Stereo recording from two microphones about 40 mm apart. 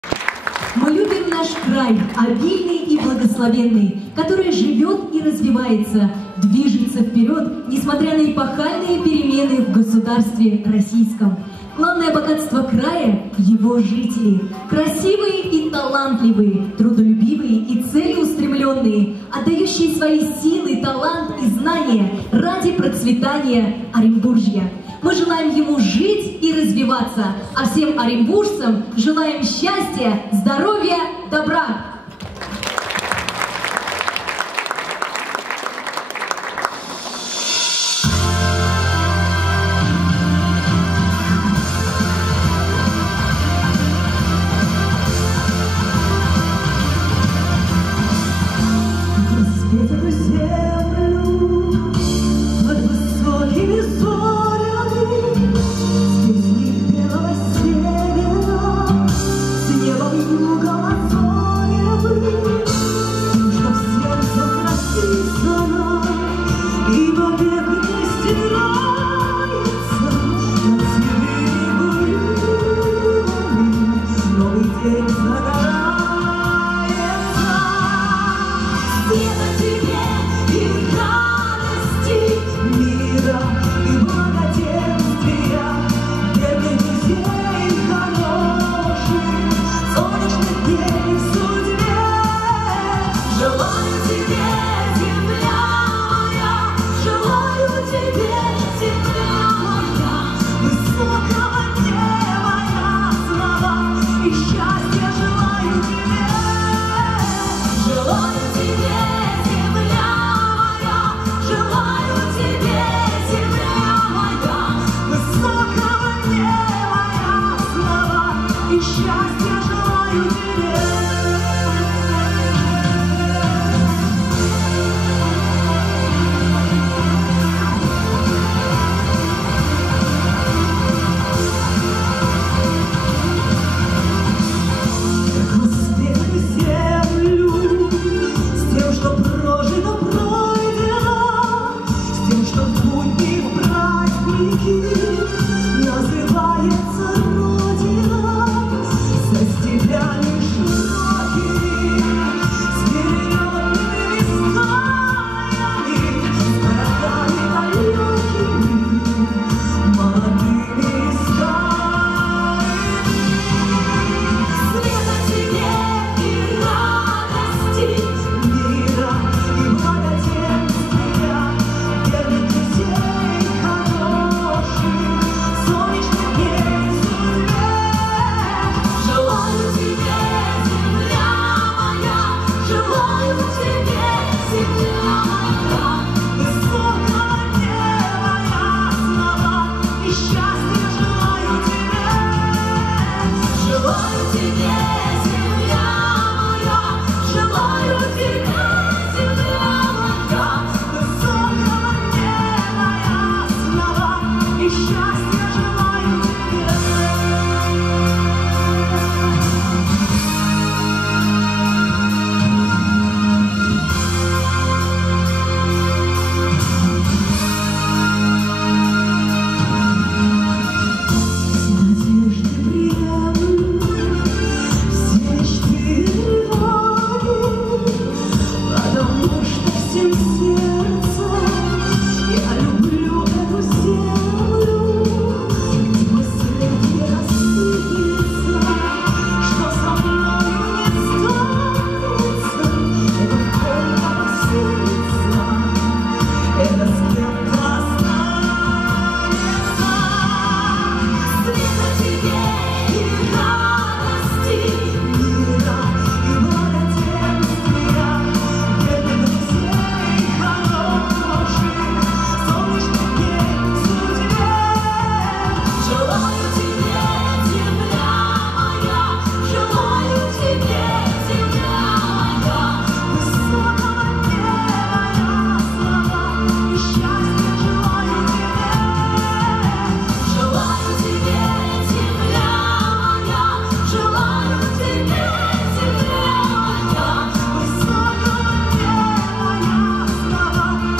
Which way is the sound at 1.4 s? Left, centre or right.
Left.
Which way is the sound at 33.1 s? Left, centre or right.
Right.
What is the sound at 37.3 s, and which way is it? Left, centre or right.
Music, left.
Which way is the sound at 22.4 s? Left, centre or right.
Left.